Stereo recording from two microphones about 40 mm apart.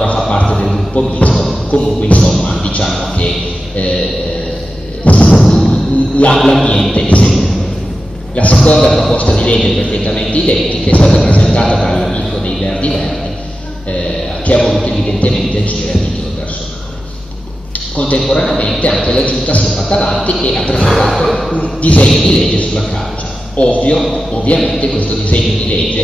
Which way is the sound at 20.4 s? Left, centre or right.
Centre.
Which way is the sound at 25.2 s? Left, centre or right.
Left.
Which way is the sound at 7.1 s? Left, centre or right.
Left.